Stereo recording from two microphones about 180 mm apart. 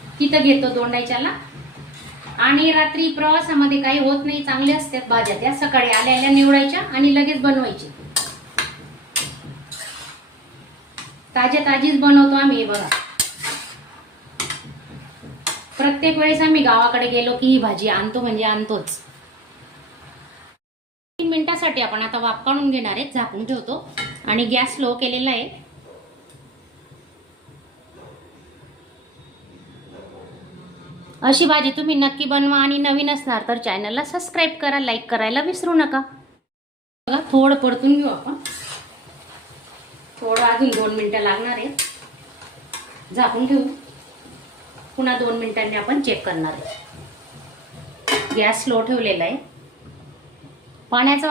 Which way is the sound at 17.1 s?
85° right.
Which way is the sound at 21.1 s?
30° right (ahead or behind).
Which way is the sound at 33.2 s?
15° right (ahead or behind).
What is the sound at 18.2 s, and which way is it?
A woman's voice, 40° right (ahead or behind).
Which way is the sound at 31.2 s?
25° right (ahead or behind).